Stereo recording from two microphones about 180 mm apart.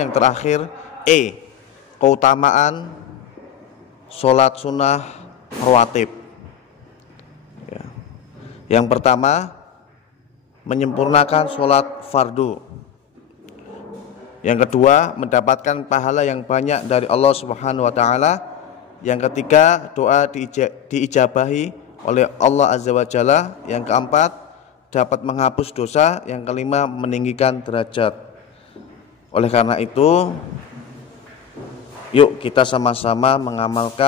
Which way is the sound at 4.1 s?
35° left (ahead or behind).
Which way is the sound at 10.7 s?
35° left (ahead or behind).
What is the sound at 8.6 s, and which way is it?
A man's voice, 35° left (ahead or behind).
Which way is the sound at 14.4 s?
40° left (ahead or behind).